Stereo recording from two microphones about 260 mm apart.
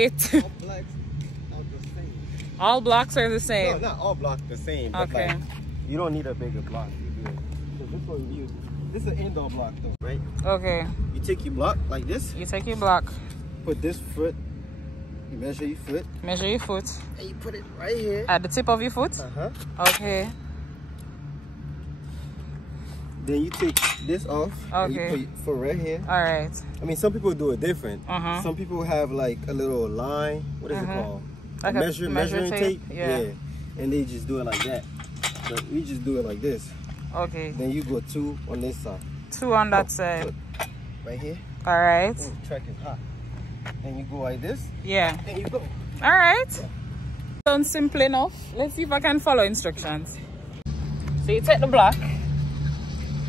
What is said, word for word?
All blacks are the same. All blocks are the same? No, not all blocks the same. But okay. Like, you don't need a bigger block. You're good. So this one, you, this is an indoor block though, right? Okay. You take your block like this. You take your block. Put this foot. You measure your foot. Measure your foot. And you put it right here. At the tip of your foot? Uh-huh. Okay. Then you take this off. Okay. And you put your foot right here. All right. I mean, some people do it different. Uh-huh. Some people have like a little line. What is uh-huh. it called? Like a measure, measuring tape. tape. Yeah. yeah. And they just do it like that. But we just do it like this. Okay. Then you go two on this side. Two on that oh, side. Look. Right here. All right. Oh, the track is hot. And you go like this. Yeah. And you go. All right. Yeah. Sounds simple enough. Let's see if I can follow instructions. So you take the block.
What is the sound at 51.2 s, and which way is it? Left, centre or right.
Speech, centre.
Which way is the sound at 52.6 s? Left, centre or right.
Centre.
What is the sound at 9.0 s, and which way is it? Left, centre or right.
Speech, left.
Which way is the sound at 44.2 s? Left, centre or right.
Centre.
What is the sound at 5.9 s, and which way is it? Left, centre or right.
Speech, centre.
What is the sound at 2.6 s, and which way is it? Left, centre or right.
Speech, centre.